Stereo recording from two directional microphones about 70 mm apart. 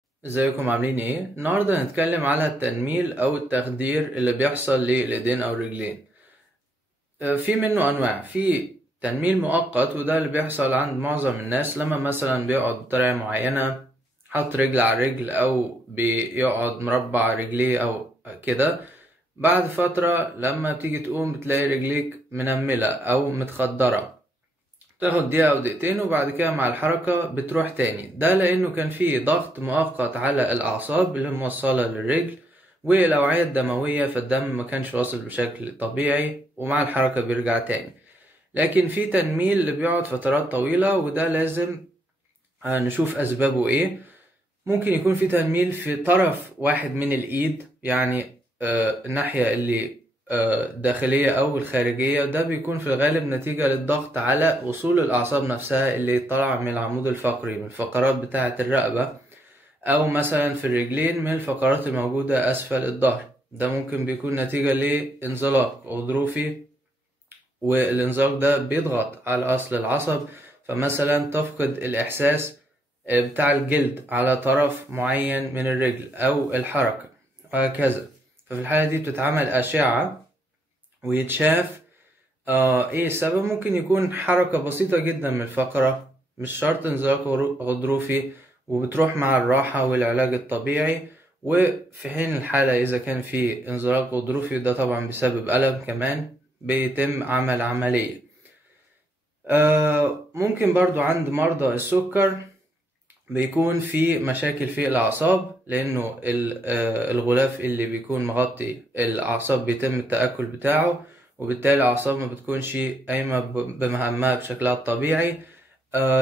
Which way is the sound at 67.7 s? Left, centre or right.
Right.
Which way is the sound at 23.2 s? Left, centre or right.
Right.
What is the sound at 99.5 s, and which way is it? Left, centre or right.
Speech, right.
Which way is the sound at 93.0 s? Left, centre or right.
Right.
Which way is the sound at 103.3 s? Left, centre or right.
Right.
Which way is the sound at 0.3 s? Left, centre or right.
Right.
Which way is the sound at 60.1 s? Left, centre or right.
Right.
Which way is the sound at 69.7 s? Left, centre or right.
Right.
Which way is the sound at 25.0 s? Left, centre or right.
Right.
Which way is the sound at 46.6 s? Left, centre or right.
Right.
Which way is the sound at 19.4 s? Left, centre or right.
Right.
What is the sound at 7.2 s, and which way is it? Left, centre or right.
Speech, right.